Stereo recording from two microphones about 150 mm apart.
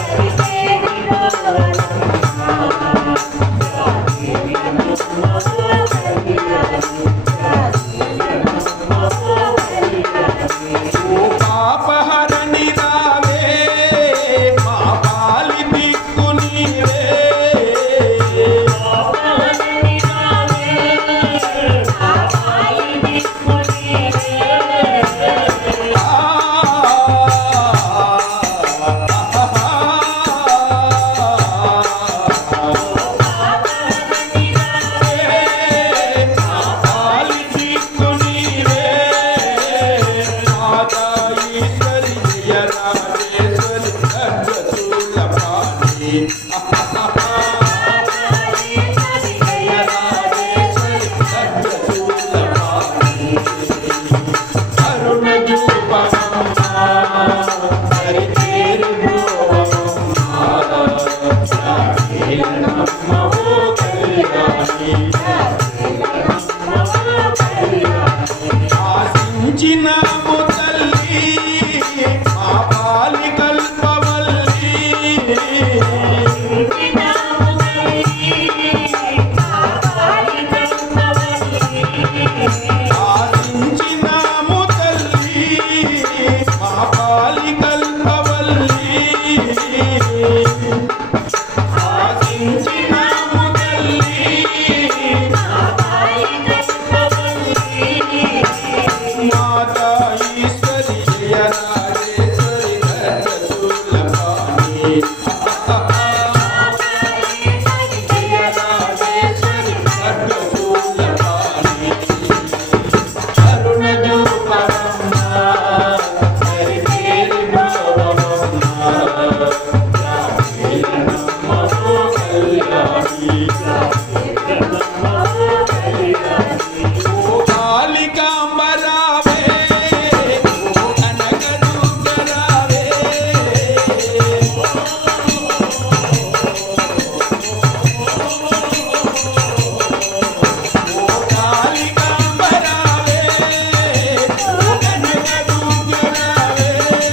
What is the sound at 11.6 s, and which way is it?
Music, 30° left (ahead or behind).